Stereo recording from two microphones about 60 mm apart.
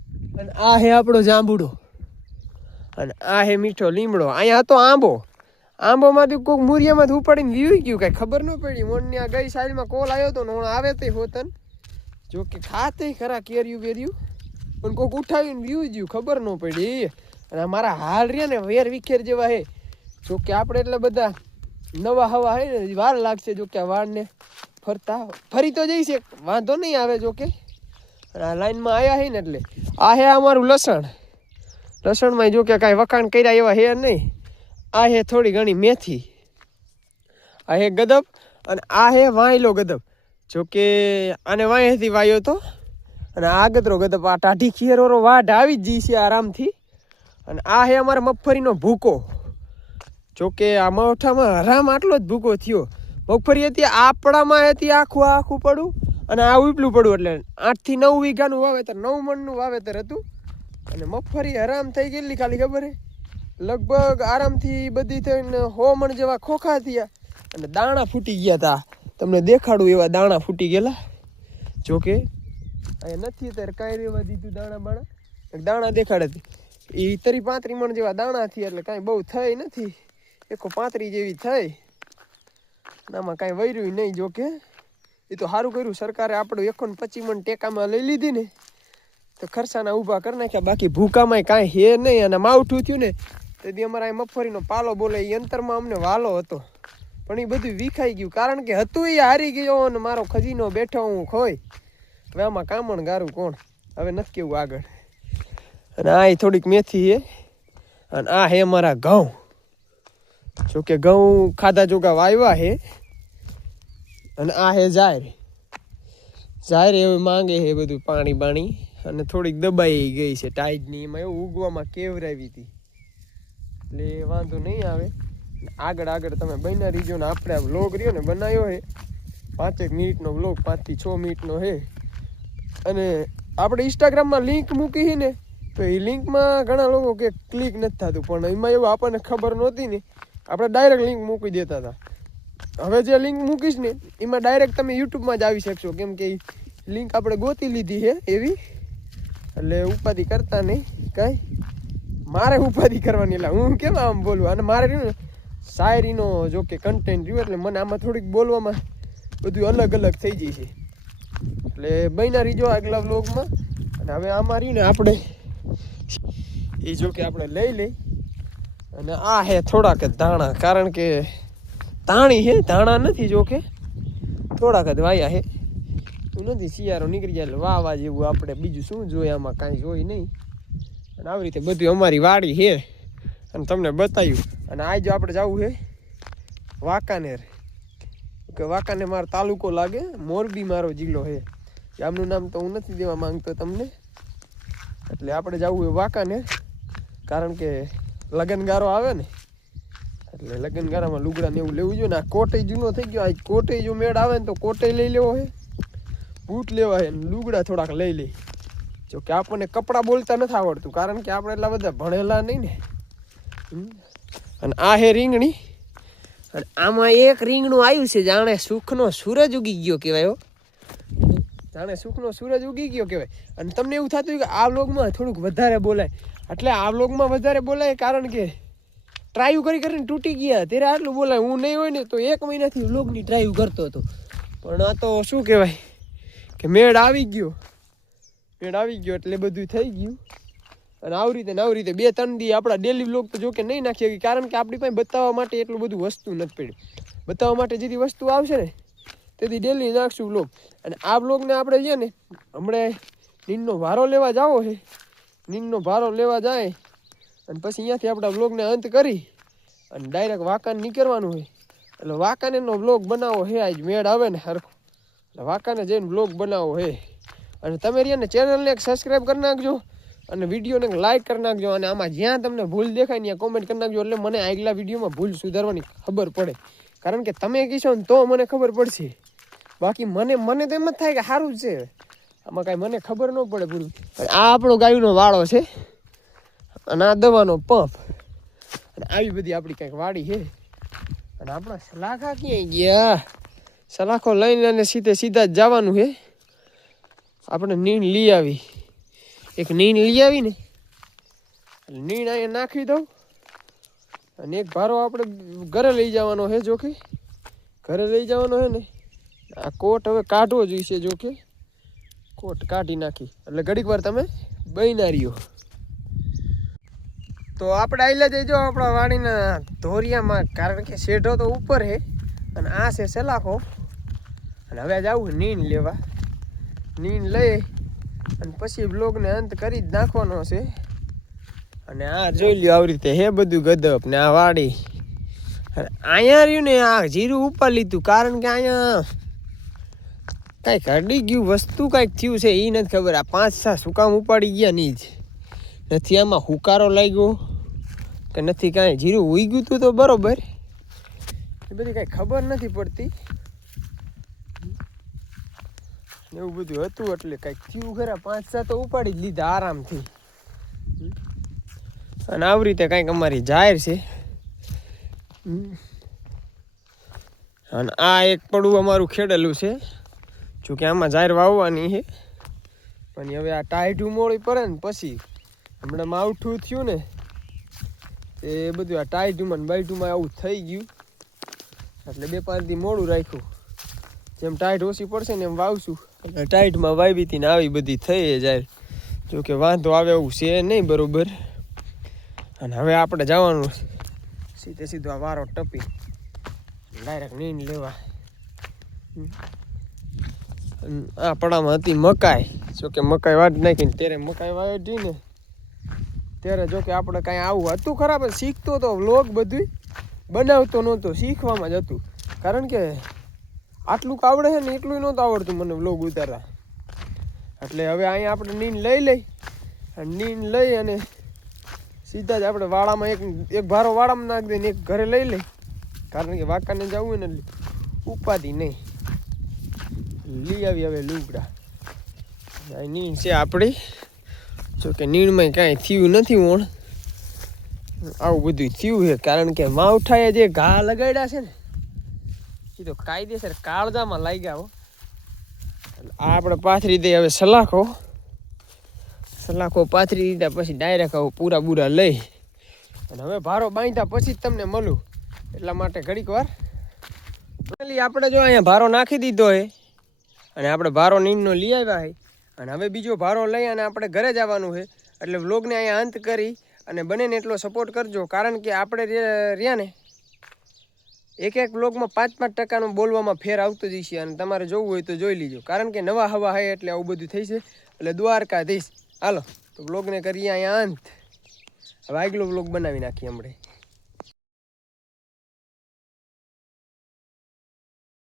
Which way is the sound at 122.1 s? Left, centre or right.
Right.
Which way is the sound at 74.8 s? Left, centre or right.
Centre.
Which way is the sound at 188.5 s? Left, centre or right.
Centre.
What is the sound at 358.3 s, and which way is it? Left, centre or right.
Speech, right.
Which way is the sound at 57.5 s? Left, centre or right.
Centre.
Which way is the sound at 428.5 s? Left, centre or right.
Right.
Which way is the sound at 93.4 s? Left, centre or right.
Right.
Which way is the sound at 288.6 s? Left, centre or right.
Left.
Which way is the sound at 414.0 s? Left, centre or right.
Right.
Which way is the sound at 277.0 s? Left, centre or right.
Right.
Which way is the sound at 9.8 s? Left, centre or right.
Centre.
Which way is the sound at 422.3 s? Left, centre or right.
Right.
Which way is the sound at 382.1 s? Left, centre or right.
Right.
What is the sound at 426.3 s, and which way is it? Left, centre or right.
Speech, right.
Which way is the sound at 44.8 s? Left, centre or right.
Right.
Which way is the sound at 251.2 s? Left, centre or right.
Right.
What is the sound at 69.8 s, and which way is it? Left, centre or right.
Speech, right.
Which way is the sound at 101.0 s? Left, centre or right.
Right.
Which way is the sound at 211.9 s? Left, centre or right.
Right.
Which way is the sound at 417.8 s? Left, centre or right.
Right.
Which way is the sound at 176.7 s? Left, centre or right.
Right.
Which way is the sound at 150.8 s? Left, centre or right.
Right.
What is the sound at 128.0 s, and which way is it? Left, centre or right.
Speech, right.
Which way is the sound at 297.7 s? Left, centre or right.
Centre.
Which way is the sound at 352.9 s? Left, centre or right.
Centre.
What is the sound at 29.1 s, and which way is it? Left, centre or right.
Speech, centre.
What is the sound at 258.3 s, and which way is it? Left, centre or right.
Speech, centre.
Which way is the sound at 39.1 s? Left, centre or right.
Left.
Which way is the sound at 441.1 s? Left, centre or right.
Centre.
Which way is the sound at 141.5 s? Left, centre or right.
Right.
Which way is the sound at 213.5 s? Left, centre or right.
Centre.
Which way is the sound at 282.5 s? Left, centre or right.
Right.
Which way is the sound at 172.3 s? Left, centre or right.
Centre.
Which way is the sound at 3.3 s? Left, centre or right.
Left.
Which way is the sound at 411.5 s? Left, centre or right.
Right.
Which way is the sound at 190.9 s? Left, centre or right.
Right.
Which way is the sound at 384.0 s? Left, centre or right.
Right.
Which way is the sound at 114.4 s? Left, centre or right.
Left.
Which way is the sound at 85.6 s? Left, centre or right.
Right.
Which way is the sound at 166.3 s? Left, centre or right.
Centre.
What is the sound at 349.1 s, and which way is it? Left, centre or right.
Speech, left.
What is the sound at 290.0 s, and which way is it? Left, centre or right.
Speech, right.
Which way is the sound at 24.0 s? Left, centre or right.
Right.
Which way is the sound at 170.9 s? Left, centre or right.
Centre.